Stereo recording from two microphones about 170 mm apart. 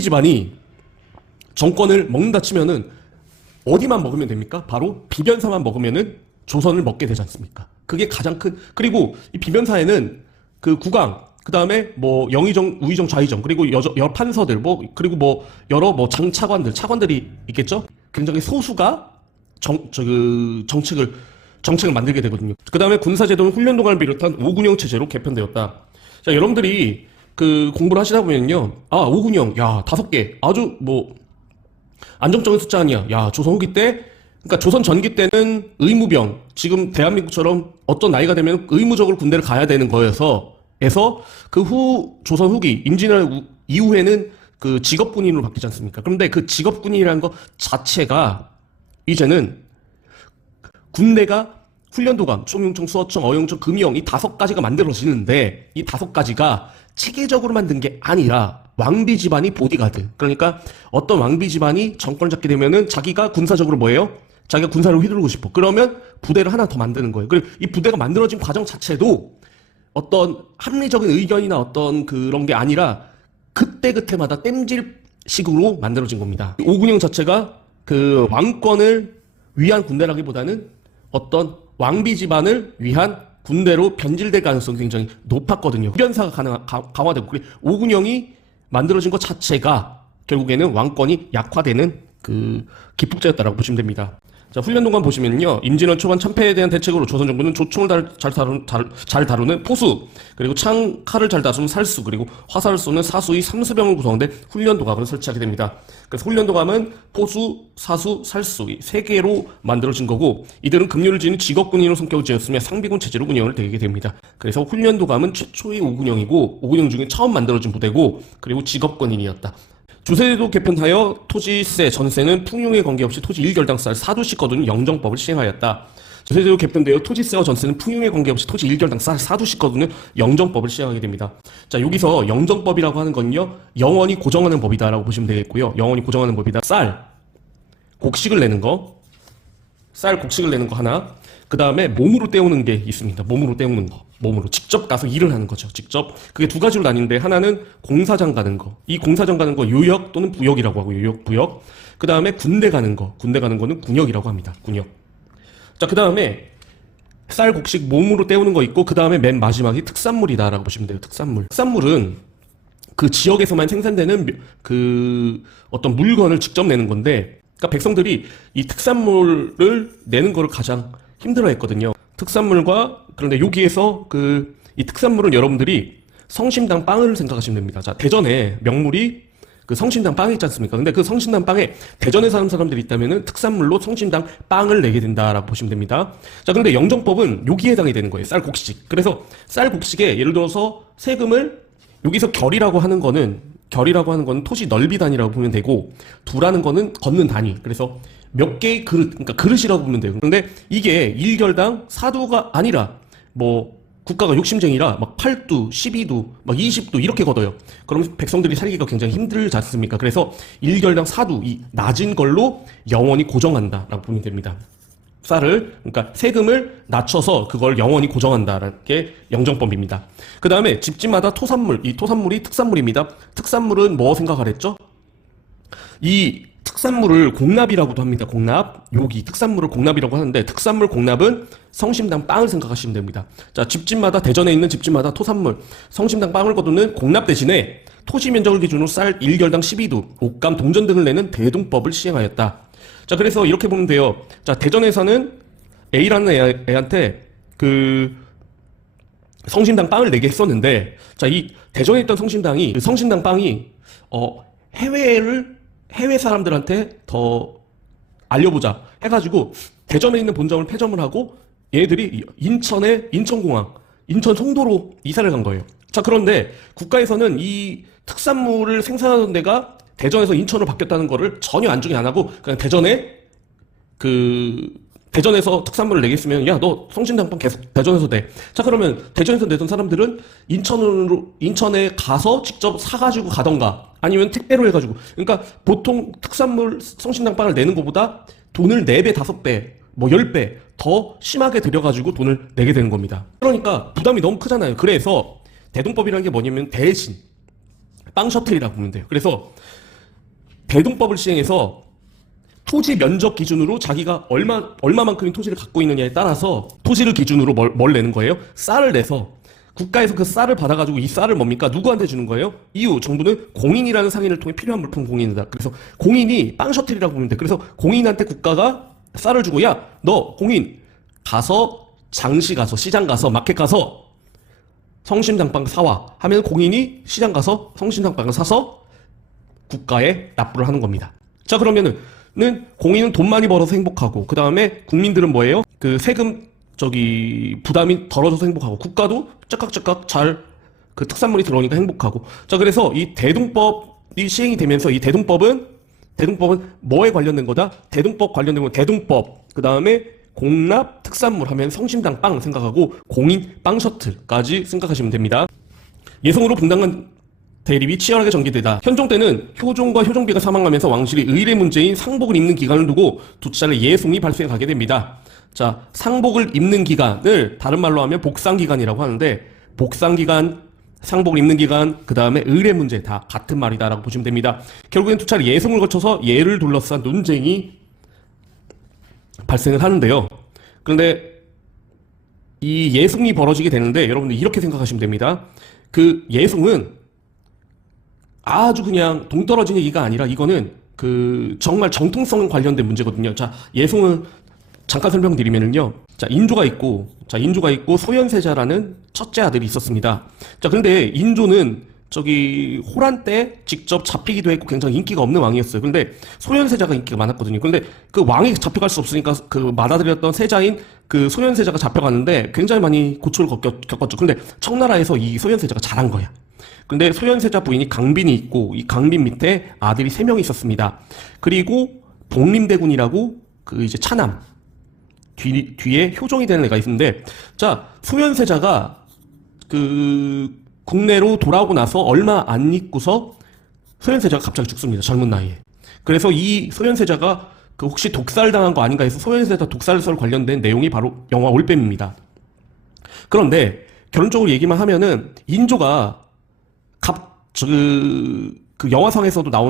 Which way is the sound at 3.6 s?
25° right (ahead or behind).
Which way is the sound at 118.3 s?
30° right (ahead or behind).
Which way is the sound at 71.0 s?
40° right (ahead or behind).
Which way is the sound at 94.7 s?
35° right (ahead or behind).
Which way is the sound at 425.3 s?
35° right (ahead or behind).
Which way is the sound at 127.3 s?
40° right (ahead or behind).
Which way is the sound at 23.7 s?
45° right (ahead or behind).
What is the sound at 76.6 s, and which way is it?
A man's voice, 55° right (ahead or behind).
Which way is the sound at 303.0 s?
45° right (ahead or behind).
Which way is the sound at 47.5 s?
40° right (ahead or behind).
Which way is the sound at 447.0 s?
35° right (ahead or behind).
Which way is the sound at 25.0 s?
30° right (ahead or behind).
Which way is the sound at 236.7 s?
35° right (ahead or behind).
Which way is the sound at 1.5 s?
40° right (ahead or behind).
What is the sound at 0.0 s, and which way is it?
Speech, 30° right (ahead or behind).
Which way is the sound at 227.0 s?
45° right (ahead or behind).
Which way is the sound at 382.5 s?
35° right (ahead or behind).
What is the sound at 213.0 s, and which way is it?
A man's voice, 40° right (ahead or behind).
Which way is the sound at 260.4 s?
45° right (ahead or behind).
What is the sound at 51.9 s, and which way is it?
Speech, 45° right (ahead or behind).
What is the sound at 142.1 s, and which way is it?
Speech, 45° right (ahead or behind).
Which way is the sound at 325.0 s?
40° right (ahead or behind).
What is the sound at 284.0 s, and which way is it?
Speech, 40° right (ahead or behind).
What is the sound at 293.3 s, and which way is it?
Speech, 30° right (ahead or behind).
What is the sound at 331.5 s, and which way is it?
A man's voice, 45° right (ahead or behind).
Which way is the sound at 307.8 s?
40° right (ahead or behind).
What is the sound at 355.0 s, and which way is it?
Speech, 40° right (ahead or behind).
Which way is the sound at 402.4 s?
40° right (ahead or behind).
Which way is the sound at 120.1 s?
40° right (ahead or behind).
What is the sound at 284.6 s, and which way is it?
Speech, 45° right (ahead or behind).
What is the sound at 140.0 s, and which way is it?
Speech, 25° right (ahead or behind).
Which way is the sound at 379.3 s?
35° right (ahead or behind).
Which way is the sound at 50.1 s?
45° right (ahead or behind).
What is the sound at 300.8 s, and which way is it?
Speech, 35° right (ahead or behind).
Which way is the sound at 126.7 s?
Centre (ahead or behind).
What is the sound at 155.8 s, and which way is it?
Speech, 25° right (ahead or behind).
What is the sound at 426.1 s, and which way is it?
A man's voice, 40° right (ahead or behind).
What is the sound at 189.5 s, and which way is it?
Speech, 40° right (ahead or behind).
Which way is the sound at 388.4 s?
35° right (ahead or behind).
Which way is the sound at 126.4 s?
40° right (ahead or behind).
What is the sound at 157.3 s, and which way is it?
Speech, 45° right (ahead or behind).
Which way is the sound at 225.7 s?
35° right (ahead or behind).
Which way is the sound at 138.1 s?
40° right (ahead or behind).